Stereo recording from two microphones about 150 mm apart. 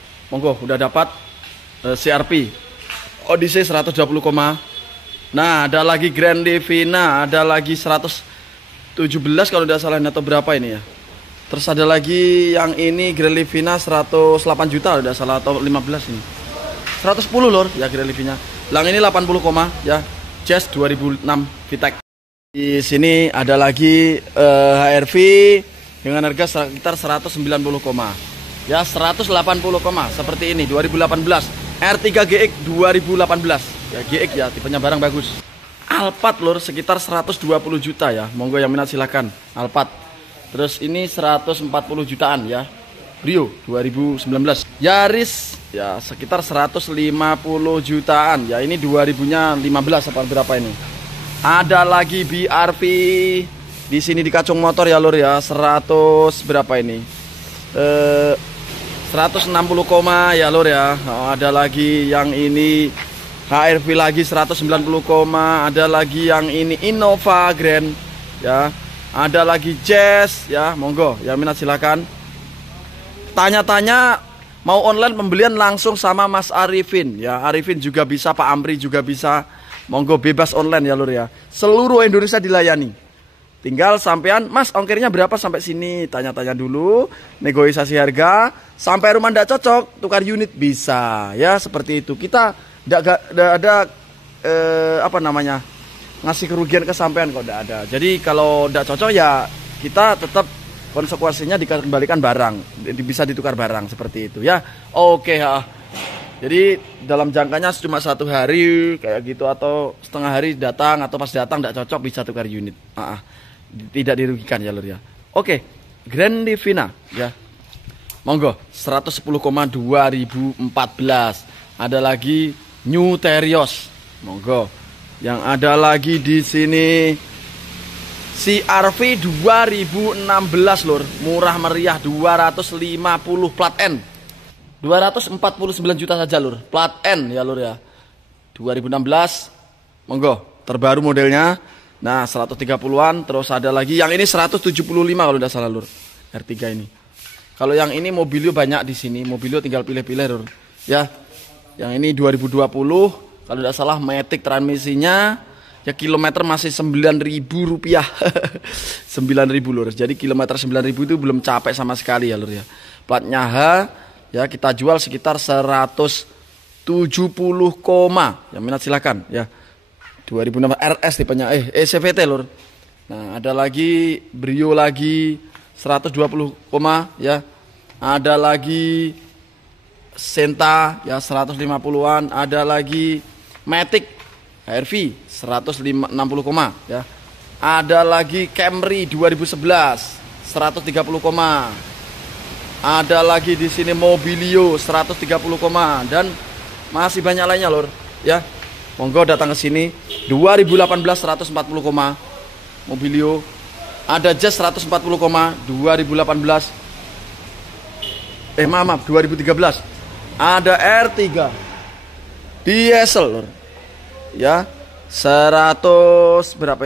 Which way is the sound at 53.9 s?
5° right (ahead or behind).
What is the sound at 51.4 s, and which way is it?
Speech, centre (ahead or behind).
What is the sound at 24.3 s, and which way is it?
A man's voice, 5° left (ahead or behind).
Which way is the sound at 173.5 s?
Centre (ahead or behind).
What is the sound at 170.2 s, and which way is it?
A man's voice, 20° right (ahead or behind).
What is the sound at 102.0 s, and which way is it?
A man's voice, 15° left (ahead or behind).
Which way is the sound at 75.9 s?
10° left (ahead or behind).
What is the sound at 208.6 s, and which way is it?
Speech, 20° left (ahead or behind).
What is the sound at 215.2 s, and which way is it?
Speech, centre (ahead or behind).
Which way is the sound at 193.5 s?
5° left (ahead or behind).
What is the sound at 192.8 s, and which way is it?
A man's voice, 5° right (ahead or behind).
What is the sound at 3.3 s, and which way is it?
Speech, 10° right (ahead or behind).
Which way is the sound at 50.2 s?
30° right (ahead or behind).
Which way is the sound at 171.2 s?
30° right (ahead or behind).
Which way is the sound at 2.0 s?
Centre (ahead or behind).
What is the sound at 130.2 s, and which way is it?
Speech, 10° right (ahead or behind).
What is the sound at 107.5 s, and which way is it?
A man's voice, centre (ahead or behind).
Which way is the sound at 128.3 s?
Centre (ahead or behind).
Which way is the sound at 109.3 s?
10° left (ahead or behind).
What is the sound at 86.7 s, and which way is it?
A man's voice, 10° left (ahead or behind).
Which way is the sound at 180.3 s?
Centre (ahead or behind).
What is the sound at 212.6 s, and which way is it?
A man's voice, 5° right (ahead or behind).